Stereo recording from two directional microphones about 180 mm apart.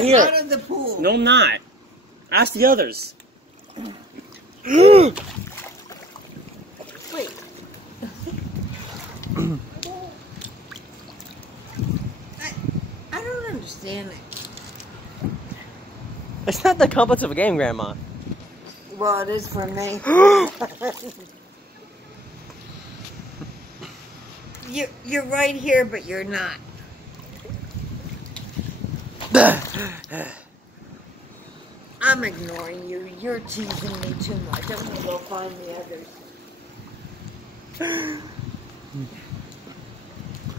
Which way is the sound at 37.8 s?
25° right (ahead or behind).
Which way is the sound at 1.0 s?
70° right (ahead or behind).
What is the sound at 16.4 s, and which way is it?
Speech, centre (ahead or behind).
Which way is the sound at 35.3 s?
25° right (ahead or behind).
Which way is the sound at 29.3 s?
10° right (ahead or behind).